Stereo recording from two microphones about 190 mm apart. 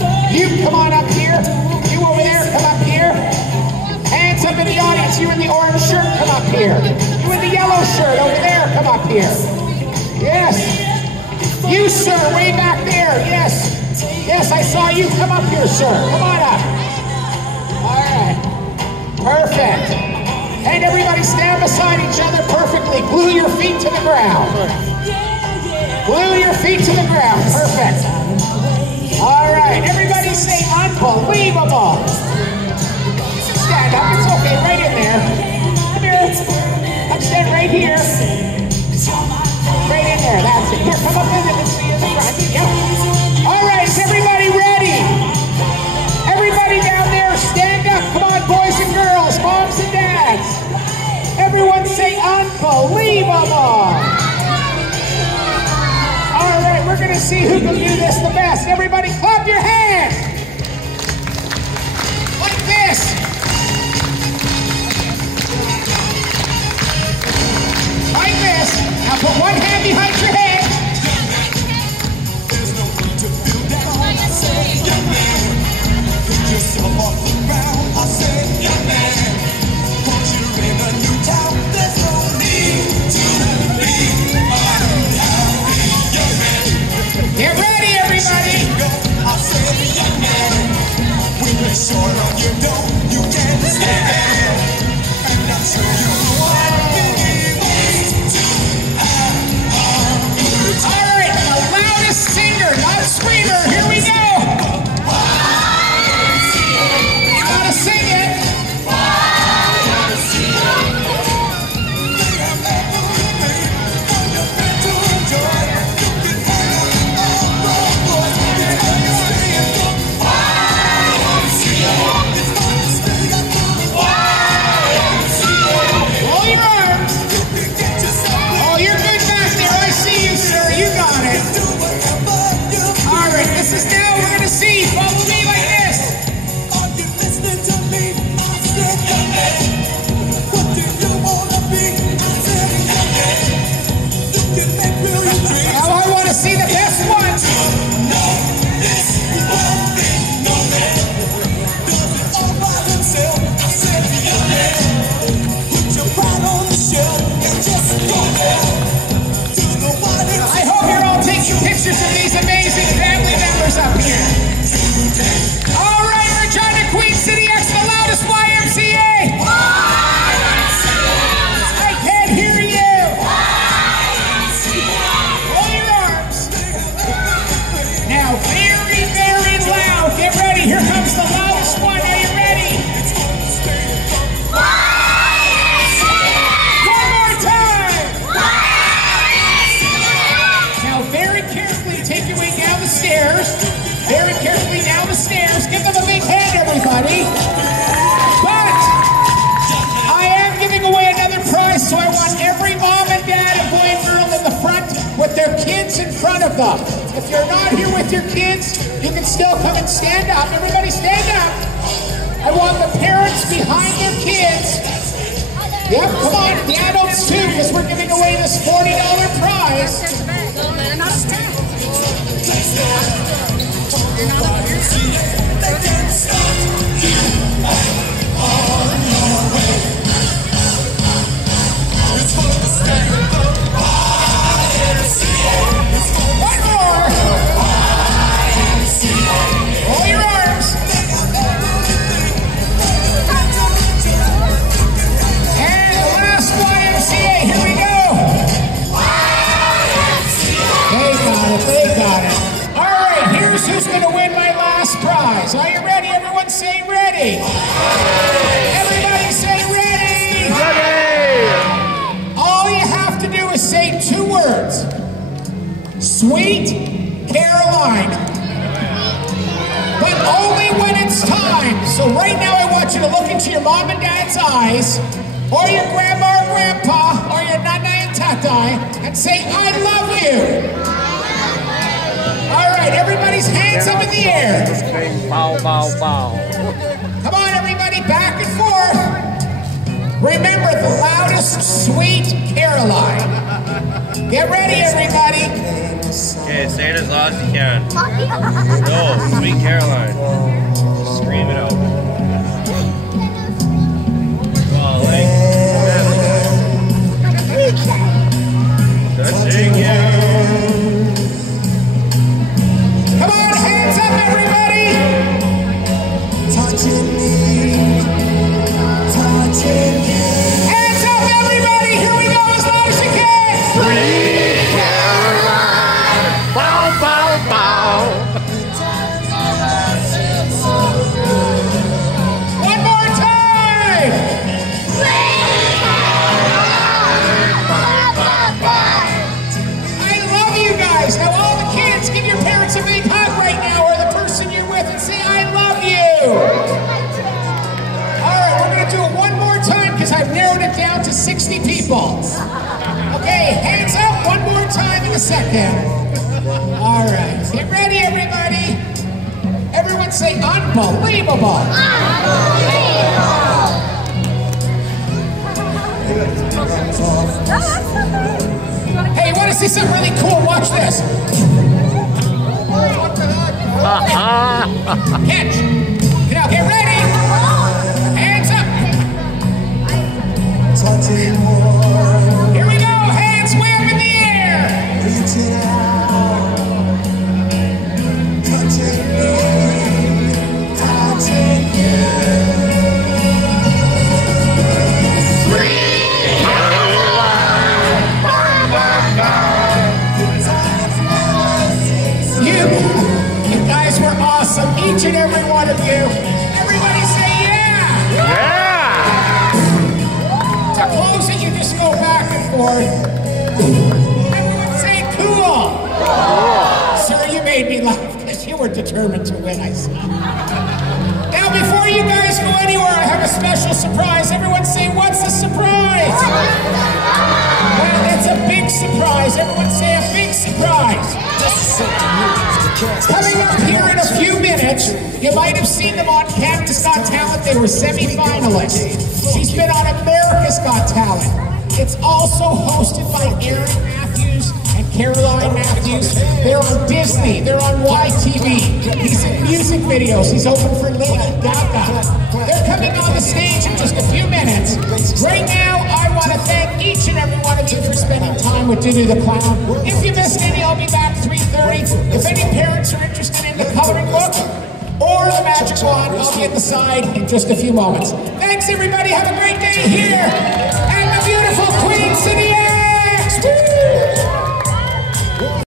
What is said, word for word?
You come on up here. You over there, come up here. Hands up in the audience. You in the orange shirt, come up here. You in the yellow shirt over there, come up here. Yes. You, sir, way back there. Yes. Yes, I saw you. Come up here, sir. Come on up. All right. Perfect. And everybody stand beside each other perfectly. Glue your feet to the ground. Glue your feet to the ground. Perfect. All right. Everybody say unbelievable. Stand up. It's okay. Right in there. Come here. Come stand right here. Right in there. That's it. Here, come up in and see in the front. Yep. All right. Is everybody ready? Everybody down there, stand up. Come on, boys and girls, moms and dads. Everyone say unbelievable. All right, we're going to see who can do this the best. Everybody clap your hands. Like this. Like this. Now put one hand behind your head. Off the ground, I said, young man, once you're in a new town, there's no need to be unhappy, young man. Get ready, everybody. I said, young man, when you're short on your dough, you can't stand. And I'm sure you know what it means to have a good time. All right, the loudest singer, not screamer. Here we go. Sing it! Roll your arms! Oh, you're good back there. I see you, sir. You got it. All right, this is now we're going to see. Follow me like this. Now I want to see the best ones. I hope you're all taking pictures of these amazing family members up here. All right, Regina, Queen City X, the loudest Y M C A. I can't hear you. Roll your arms. Now, very, very loud. Get ready. Here comes the loudest one. Are you ready? One more time. Now, very carefully, take your way down the stairs. Very carefully down the stairs. Give them a big hand, everybody. But I am giving away another prize, so I want every mom and dad and boy and girl in the front with their kids in front of them. If you're not here with your kids, you can still come and stand up. Everybody stand up. I want the parents behind their kids. Yep, come on, the adults too, because we're giving away this forty dollar prize. One more. Roll your arms. And the last Y M C A. Here we go. They got it. They got it. All right. Here's who's going to win my last prize. Are you ready, everyone? Say ready. Everybody say ready. Ready. All you have to do is say two words. Sweet Caroline. But only when it's time. So right now I want you to look into your mom and dad's eyes, or your grandma or grandpa, or your nana and tatai, and say, I love you. All right, everybody's hands up in the air. Bow, bow, bow. Come on, everybody, back and forth. Remember, the loudest, sweet Caroline. Get ready, everybody. Okay, say it as loud as you can. No, sweet Caroline. Just scream it out. Well, like, touching you. Come on, hands up, everybody. Touching me, touching you. Hands up, everybody. Here we go, as loud as you can. Sweet Caroline. Bow, bow, bow. One more time. Sweet Caroline. Bow, bow, bow. I love you guys. Now all the kids, give your parents a big hug right now, or the person you're with, and say, I love you. All right, we're going to do it one more time because I've narrowed it down to sixty people. Okay, hands up one more time in a second. All right, get ready, everybody. Everyone say unbelievable. Unbelievable. Hey, you want to see something really cool? Watch this. Catch. Now get ready. Hands up. Here we go. Hands way up in the air. Awesome, each and every one of you. Everybody say yeah! Yeah! To close it, you just go back and forth. Everyone say cool! Cool! Sir, you made me laugh because you were determined to win, I saw. Now, before you guys go anywhere, I have a special surprise. Everyone say, what's the surprise? Well, it's a big surprise. Everyone say a big surprise. Coming up here in a few minutes, you might have seen them on Canada's Got Talent. They were semi-finalists. He's been on America's Got Talent. It's also hosted by Aaron Matthews and Caroline Matthews. They're on Disney. They're on Y T V. He's in music videos. He's open for Lady Gaga. They're coming on the stage in just a few minutes. Right now, I want to thank each and every one of you for spending time with Doo Doo the Clown. If you missed any, I'll be back three thirty. If any parents are interested in the coloring book or the magic wand, I'll be at the side in just a few moments. Thanks, everybody. Have a great day here at the beautiful Queen City X. Woo!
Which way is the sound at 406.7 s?
40° left (ahead or behind).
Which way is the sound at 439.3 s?
50° left (ahead or behind).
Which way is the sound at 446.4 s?
40° left (ahead or behind).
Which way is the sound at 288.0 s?
50° left (ahead or behind).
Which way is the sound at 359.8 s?
35° left (ahead or behind).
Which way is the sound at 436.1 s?
50° left (ahead or behind).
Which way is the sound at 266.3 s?
50° left (ahead or behind).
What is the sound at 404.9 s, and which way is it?
Speech, 45° left (ahead or behind).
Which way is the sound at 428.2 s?
40° left (ahead or behind).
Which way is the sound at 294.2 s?
45° left (ahead or behind).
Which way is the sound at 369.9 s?
40° left (ahead or behind).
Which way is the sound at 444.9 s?
40° left (ahead or behind).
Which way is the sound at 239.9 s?
45° left (ahead or behind).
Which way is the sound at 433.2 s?
20° left (ahead or behind).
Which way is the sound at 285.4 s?
20° left (ahead or behind).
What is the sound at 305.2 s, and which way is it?
Music, 45° left (ahead or behind).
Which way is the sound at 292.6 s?
45° left (ahead or behind).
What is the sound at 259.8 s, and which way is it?
Music, 45° left (ahead or behind).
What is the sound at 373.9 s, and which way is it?
Speech, 15° left (ahead or behind).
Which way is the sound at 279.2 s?
45° left (ahead or behind).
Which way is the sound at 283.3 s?
50° left (ahead or behind).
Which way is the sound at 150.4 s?
45° left (ahead or behind).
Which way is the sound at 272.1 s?
45° left (ahead or behind).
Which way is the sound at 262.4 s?
45° left (ahead or behind).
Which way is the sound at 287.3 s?
55° left (ahead or behind).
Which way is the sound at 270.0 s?
45° left (ahead or behind).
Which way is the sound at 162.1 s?
45° left (ahead or behind).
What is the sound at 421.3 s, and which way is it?
Speech, 45° left (ahead or behind).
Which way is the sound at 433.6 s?
25° left (ahead or behind).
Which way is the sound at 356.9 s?
45° left (ahead or behind).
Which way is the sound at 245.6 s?
60° left (ahead or behind).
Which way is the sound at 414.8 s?
45° left (ahead or behind).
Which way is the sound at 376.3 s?
45° left (ahead or behind).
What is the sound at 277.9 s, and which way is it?
Music, 45° left (ahead or behind).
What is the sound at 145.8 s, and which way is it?
Music, 40° left (ahead or behind).